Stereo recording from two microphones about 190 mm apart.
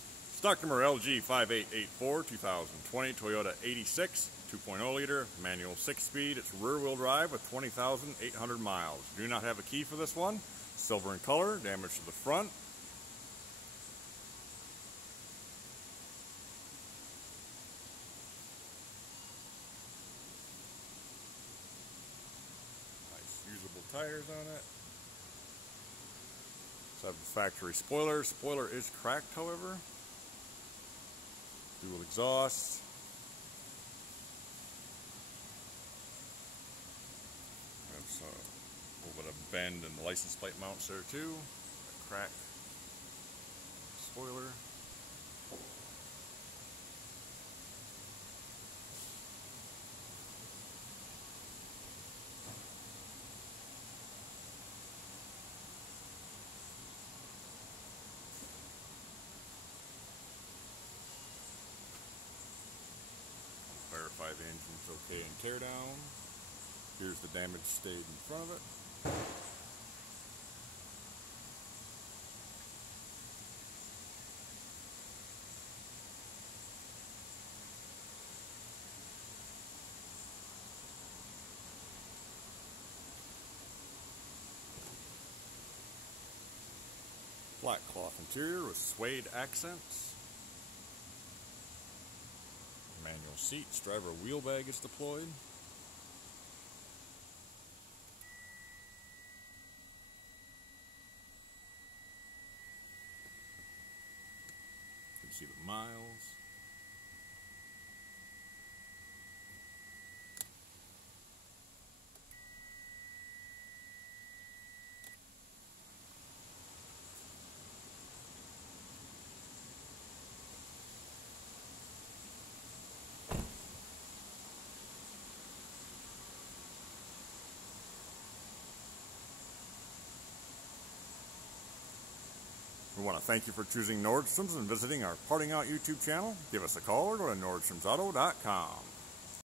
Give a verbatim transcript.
Stock number L G five eight eight four, two thousand twenty Toyota eighty-six, two point oh liter, manual six speed. It's rear wheel drive with twenty thousand eight hundred miles. Do not have a key for this one. Silver in color, damage to the front. Nice usable tires on it. Let's have the factory spoiler. Spoiler is cracked, however. Dual exhaust. That's a little bit of bend in the license plate mounts there too. A crack spoiler. Verify the engine's okay and tear down. Here's the damage stayed in front of it. Black cloth interior with suede accents. Manual seats, driver wheel bag is deployed. You can see the miles. We want to thank you for choosing Nordstrom's and visiting our Parting Out YouTube channel. Give us a call or go to Nordstrom's Auto dot com.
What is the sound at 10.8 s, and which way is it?
Speech, 15° left (ahead or behind).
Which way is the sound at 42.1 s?
10° left (ahead or behind).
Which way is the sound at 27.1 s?
20° left (ahead or behind).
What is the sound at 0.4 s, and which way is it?
Speech, 5° right (ahead or behind).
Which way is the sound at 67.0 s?
25° right (ahead or behind).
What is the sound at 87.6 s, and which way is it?
Speech, 35° right (ahead or behind).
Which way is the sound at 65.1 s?
35° right (ahead or behind).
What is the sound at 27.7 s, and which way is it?
Speech, 5° left (ahead or behind).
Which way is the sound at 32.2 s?
20° left (ahead or behind).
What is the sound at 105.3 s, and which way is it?
Air conditioning, 25° right (ahead or behind).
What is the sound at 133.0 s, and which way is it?
Speech, 20° right (ahead or behind).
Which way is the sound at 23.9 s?
10° left (ahead or behind).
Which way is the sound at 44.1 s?
15° right (ahead or behind).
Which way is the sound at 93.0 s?
30° left (ahead or behind).